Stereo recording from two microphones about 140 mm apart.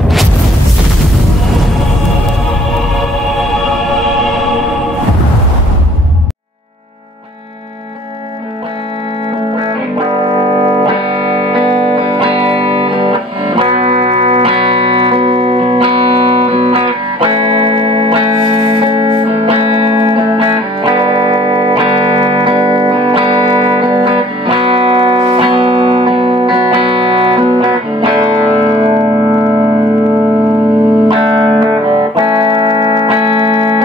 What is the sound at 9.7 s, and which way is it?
Music, 35° right (ahead or behind).